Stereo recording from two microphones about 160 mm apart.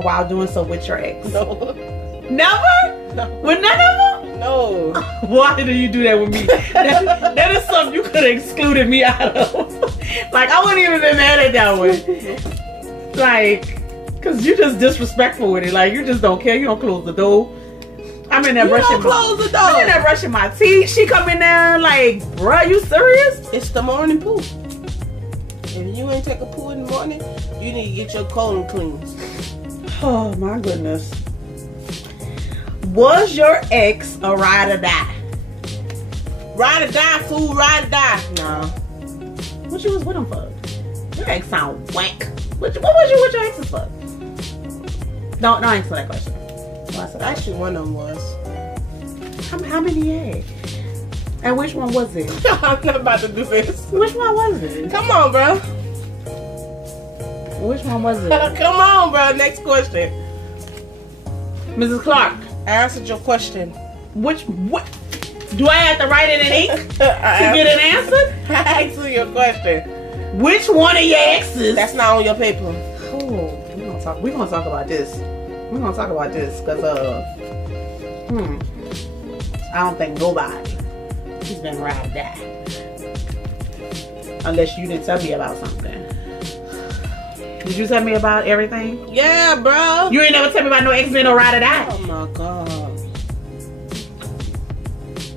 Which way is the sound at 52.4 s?
30° right (ahead or behind).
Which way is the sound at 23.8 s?
25° right (ahead or behind).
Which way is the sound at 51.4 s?
Centre (ahead or behind).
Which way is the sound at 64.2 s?
5° left (ahead or behind).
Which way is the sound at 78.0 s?
Centre (ahead or behind).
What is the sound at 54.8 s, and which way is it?
A woman's voice, 25° right (ahead or behind).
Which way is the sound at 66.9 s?
25° right (ahead or behind).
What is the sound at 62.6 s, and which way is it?
A woman's voice, 30° right (ahead or behind).